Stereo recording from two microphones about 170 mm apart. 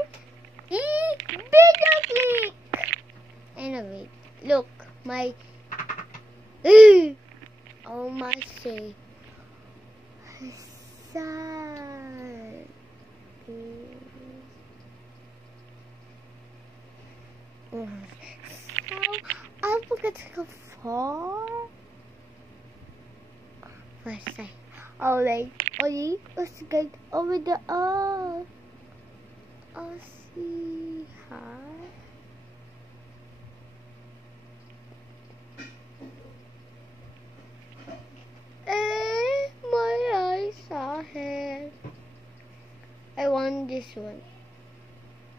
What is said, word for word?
Eek, bigger click. Anyway, look, my uh, oh my say son. So I forgot to go far. First I oh like Ollie was good over the oh I'll see her. Eh, my eyes saw her. I want this one.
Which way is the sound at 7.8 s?
10° right (ahead or behind).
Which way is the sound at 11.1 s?
20° right (ahead or behind).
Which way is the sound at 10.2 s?
20° right (ahead or behind).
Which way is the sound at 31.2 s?
Centre (ahead or behind).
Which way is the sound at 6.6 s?
5° right (ahead or behind).